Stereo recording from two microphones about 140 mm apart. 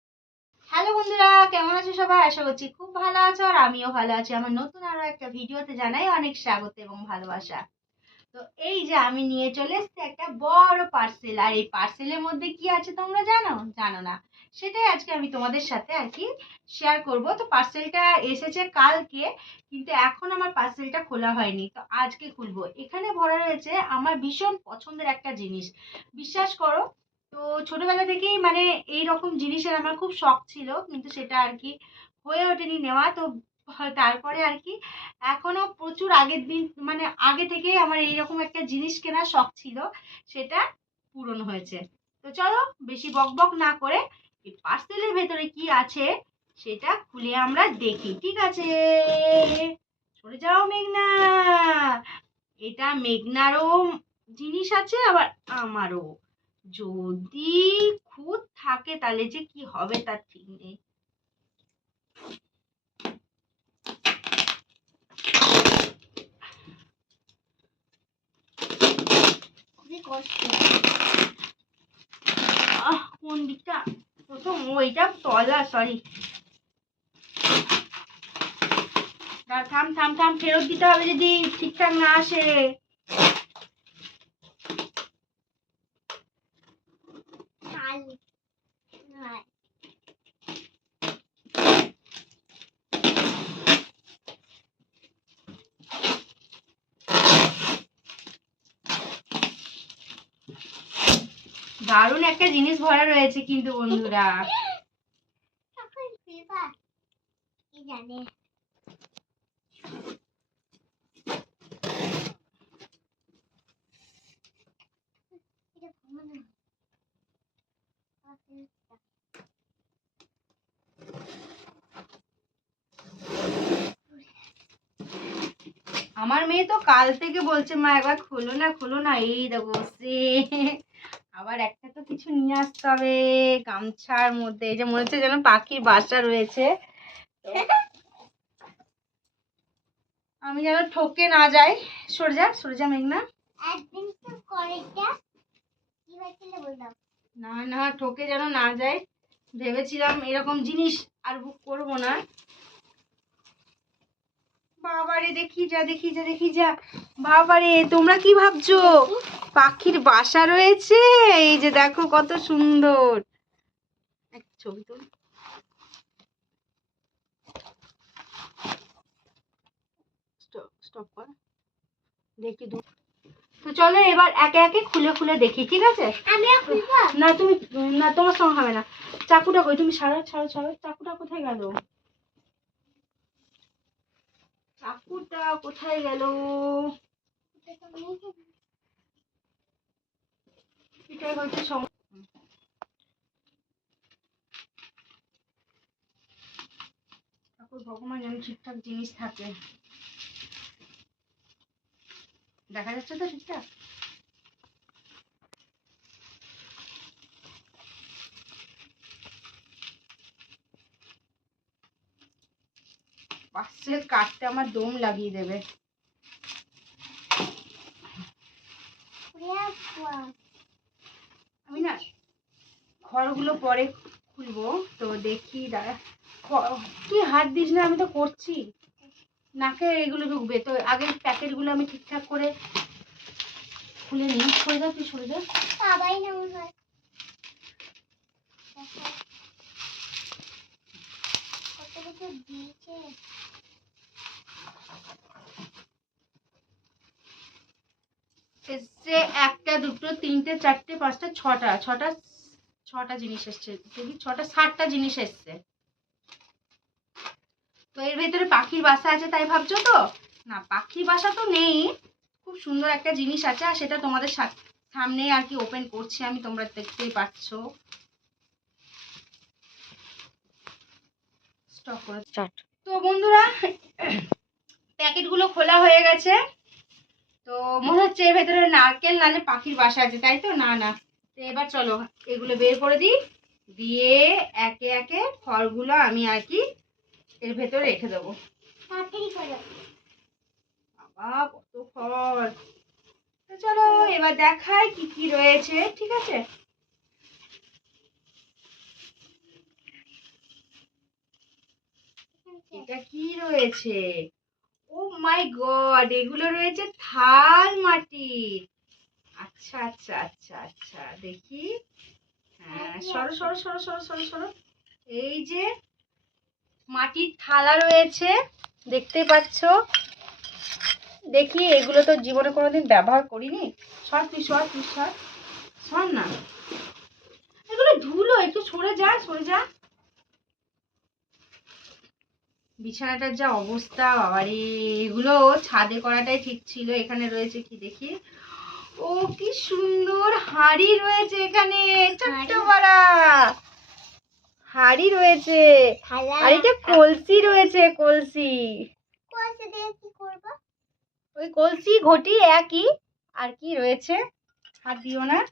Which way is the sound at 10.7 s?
30° right (ahead or behind).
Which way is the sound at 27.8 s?
10° right (ahead or behind).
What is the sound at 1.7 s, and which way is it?
A woman's voice, 30° right (ahead or behind).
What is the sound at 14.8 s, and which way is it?
A woman's voice, 25° right (ahead or behind).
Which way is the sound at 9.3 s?
30° right (ahead or behind).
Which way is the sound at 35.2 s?
10° right (ahead or behind).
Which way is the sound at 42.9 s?
10° right (ahead or behind).